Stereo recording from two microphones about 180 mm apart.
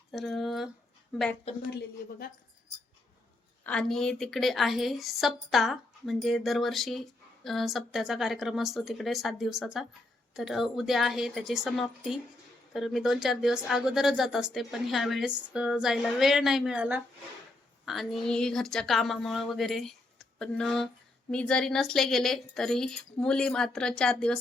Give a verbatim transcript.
तर बॅग पण भरलेली आहे बघा. आणि तिकडे आहे सप्ताह, म्हणजे दरवर्षी सप्त्याचा कार्यक्रम असतो तिकडे सात दिवसाचा. तर उद्या आहे त्याची समाप्ती. तर मी दोन चार दिवस अगोदरच जात असते, पण ह्या वेळेस जायला वेळ नाही मिळाला आणि घरच्या कामामुळे वगैरे. पण मी जरी नसले गेले तरी मुली मात्र चार दिवस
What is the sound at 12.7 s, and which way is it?
Speech, centre (ahead or behind).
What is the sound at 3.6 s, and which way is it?
A woman's voice, 5° left (ahead or behind).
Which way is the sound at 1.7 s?
60° left (ahead or behind).